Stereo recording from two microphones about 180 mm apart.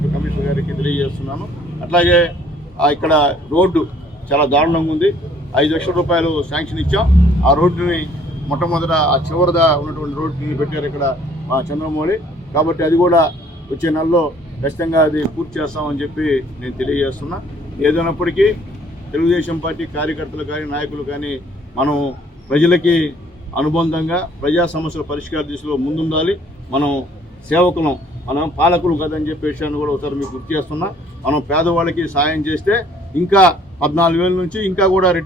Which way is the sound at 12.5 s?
15° left (ahead or behind).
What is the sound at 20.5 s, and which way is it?
Speech, 5° left (ahead or behind).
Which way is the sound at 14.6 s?
15° left (ahead or behind).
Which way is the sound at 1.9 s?
5° left (ahead or behind).